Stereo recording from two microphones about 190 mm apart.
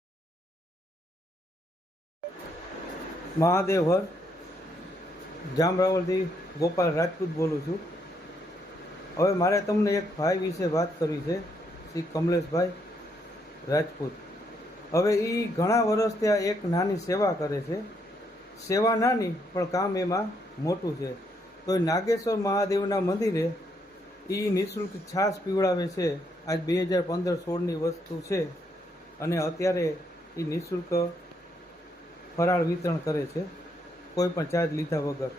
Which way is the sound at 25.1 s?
15° left (ahead or behind).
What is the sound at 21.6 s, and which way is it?
Speech, 20° left (ahead or behind).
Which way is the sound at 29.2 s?
15° left (ahead or behind).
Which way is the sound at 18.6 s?
15° left (ahead or behind).